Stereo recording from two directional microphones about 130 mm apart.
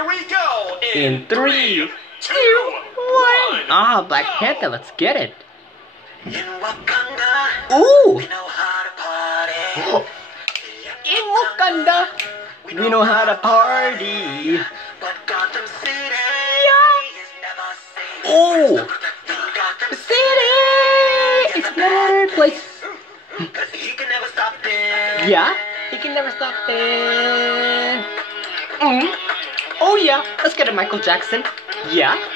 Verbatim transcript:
Here we go in, in three, two, one. Ah, oh, Black Panther, let's get it. In Wakanda, ooh. We know how to party. In Wakanda, we know how to party. But Gotham City is never safe. Oh, Gotham City is a better place. Cause he can never stop there. Yeah, he can never stop there. Mm. Oh yeah, let's get it, Michael Jackson. Yeah.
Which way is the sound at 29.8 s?
15° left (ahead or behind).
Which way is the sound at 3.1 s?
15° left (ahead or behind).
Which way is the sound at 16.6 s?
20° left (ahead or behind).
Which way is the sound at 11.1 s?
15° left (ahead or behind).